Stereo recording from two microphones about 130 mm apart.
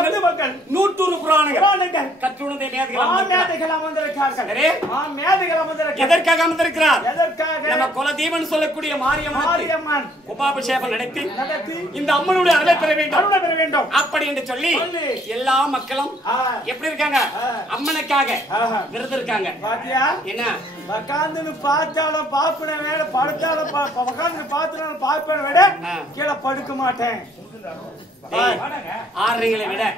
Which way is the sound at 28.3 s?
Centre (ahead or behind).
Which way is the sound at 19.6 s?
30° left (ahead or behind).